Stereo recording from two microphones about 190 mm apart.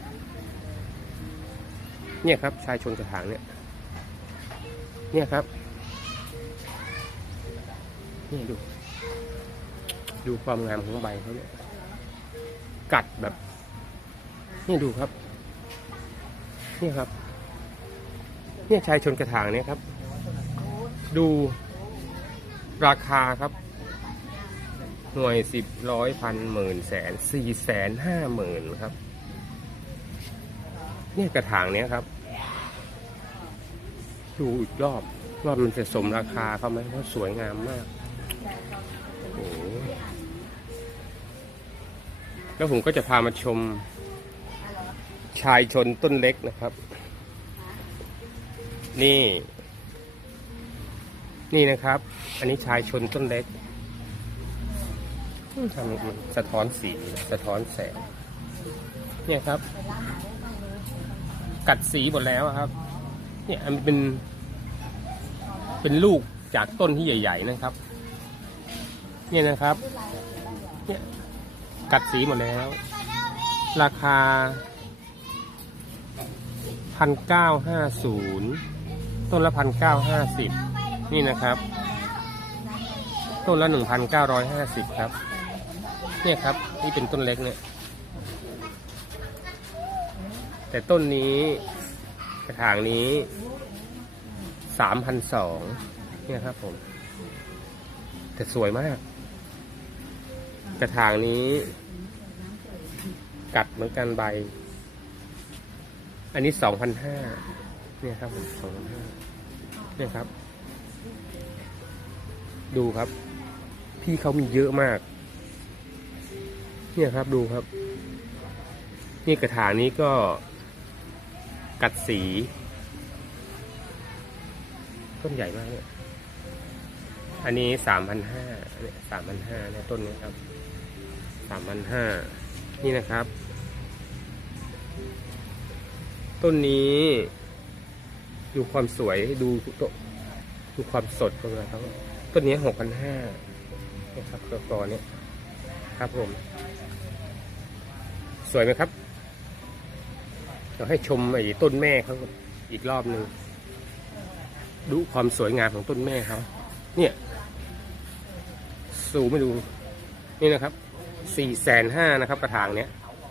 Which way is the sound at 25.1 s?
10° right (ahead or behind).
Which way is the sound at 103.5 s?
15° right (ahead or behind).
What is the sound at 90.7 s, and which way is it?
Speech, 15° right (ahead or behind).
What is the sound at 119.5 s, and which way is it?
Speech, 5° right (ahead or behind).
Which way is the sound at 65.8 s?
20° right (ahead or behind).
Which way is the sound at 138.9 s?
10° right (ahead or behind).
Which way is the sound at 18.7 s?
15° right (ahead or behind).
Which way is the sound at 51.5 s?
15° right (ahead or behind).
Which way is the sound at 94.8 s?
15° right (ahead or behind).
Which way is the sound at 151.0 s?
10° right (ahead or behind).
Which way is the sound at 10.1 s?
5° left (ahead or behind).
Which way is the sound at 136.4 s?
5° right (ahead or behind).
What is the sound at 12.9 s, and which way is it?
Speech, 5° right (ahead or behind).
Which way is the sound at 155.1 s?
15° right (ahead or behind).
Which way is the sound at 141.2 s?
10° right (ahead or behind).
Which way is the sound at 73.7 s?
20° right (ahead or behind).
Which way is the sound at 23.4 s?
10° right (ahead or behind).